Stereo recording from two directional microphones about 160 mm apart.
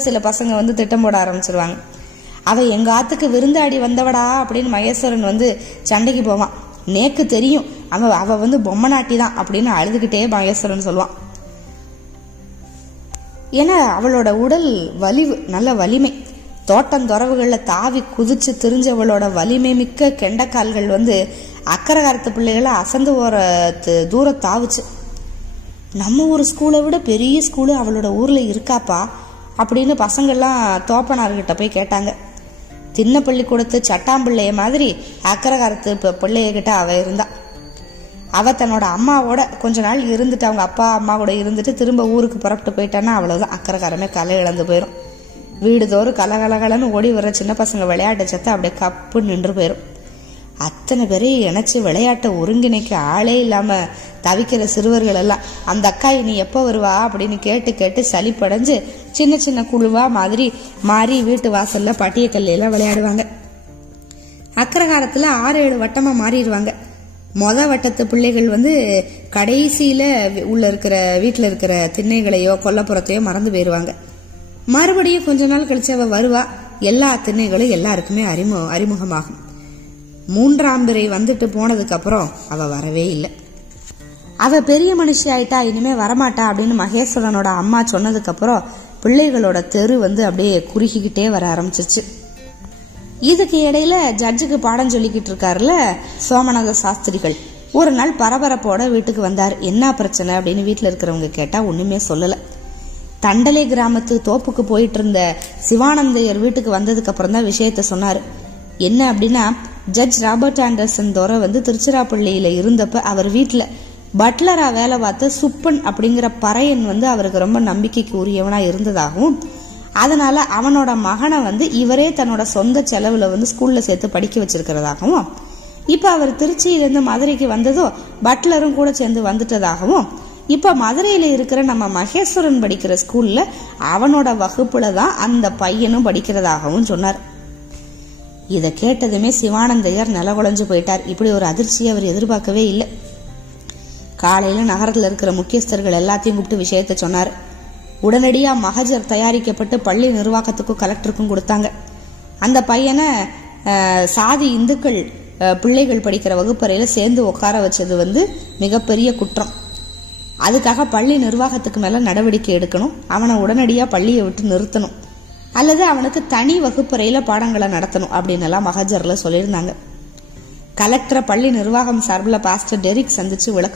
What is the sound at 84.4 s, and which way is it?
A woman's voice, 25° left (ahead or behind).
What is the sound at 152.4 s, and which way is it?
A woman's voice, 25° left (ahead or behind).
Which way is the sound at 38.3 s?
25° left (ahead or behind).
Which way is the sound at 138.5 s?
25° left (ahead or behind).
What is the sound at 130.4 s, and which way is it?
A woman's voice, 20° left (ahead or behind).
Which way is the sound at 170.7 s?
30° left (ahead or behind).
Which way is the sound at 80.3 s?
25° left (ahead or behind).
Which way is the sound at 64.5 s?
35° left (ahead or behind).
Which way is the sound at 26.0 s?
20° left (ahead or behind).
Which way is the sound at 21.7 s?
25° left (ahead or behind).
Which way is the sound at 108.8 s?
20° left (ahead or behind).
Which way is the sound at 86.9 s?
20° left (ahead or behind).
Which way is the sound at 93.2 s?
20° left (ahead or behind).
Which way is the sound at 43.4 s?
25° left (ahead or behind).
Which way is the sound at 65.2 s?
30° left (ahead or behind).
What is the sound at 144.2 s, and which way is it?
A man's voice, 25° left (ahead or behind).